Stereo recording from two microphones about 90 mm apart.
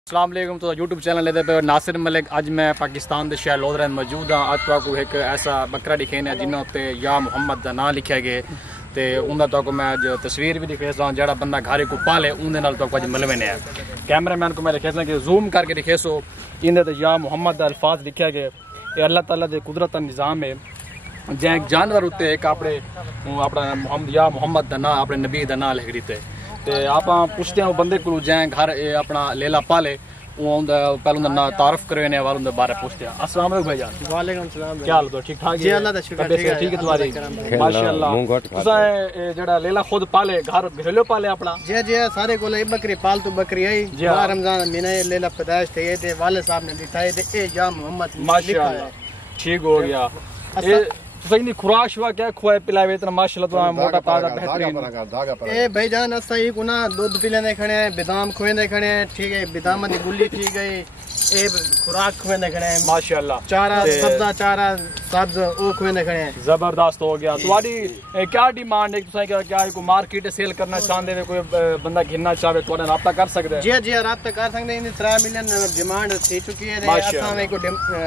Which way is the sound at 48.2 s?
10° right (ahead or behind).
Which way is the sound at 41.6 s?
10° left (ahead or behind).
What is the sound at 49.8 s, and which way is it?
Speech, 20° right (ahead or behind).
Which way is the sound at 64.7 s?
15° left (ahead or behind).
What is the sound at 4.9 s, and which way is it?
A man's voice, 20° right (ahead or behind).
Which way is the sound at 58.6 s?
15° left (ahead or behind).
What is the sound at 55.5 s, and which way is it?
Speech, 5° left (ahead or behind).